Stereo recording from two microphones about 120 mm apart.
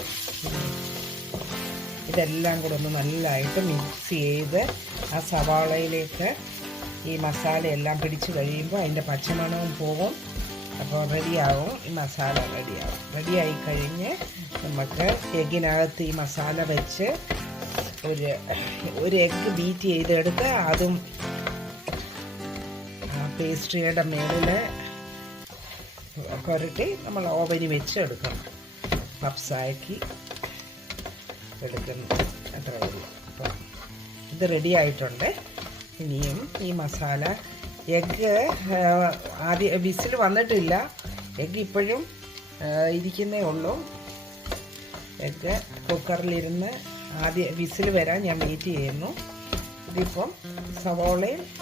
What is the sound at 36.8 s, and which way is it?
Speech, 50° right (ahead or behind).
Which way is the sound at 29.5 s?
50° right (ahead or behind).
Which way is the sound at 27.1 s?
50° right (ahead or behind).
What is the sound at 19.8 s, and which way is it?
Music, 60° right (ahead or behind).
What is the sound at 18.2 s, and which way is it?
Speech, 70° right (ahead or behind).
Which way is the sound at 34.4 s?
50° right (ahead or behind).